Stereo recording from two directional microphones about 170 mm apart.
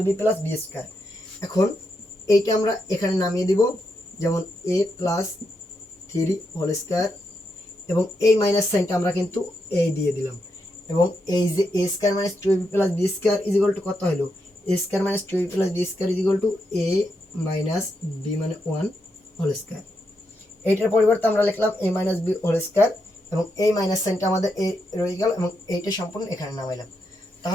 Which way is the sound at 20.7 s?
10° left (ahead or behind).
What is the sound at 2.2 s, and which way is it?
Speech, 20° left (ahead or behind).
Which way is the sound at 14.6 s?
5° left (ahead or behind).